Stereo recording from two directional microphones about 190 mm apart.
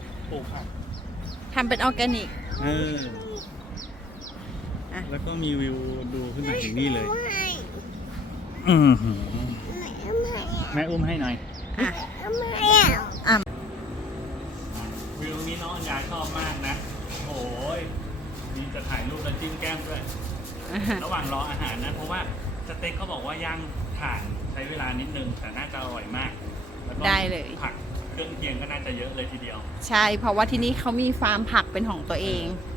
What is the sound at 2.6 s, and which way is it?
Speech, 65° left (ahead or behind).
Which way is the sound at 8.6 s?
65° left (ahead or behind).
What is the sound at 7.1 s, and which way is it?
A child's voice, 45° left (ahead or behind).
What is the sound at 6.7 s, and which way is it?
Speech, 65° left (ahead or behind).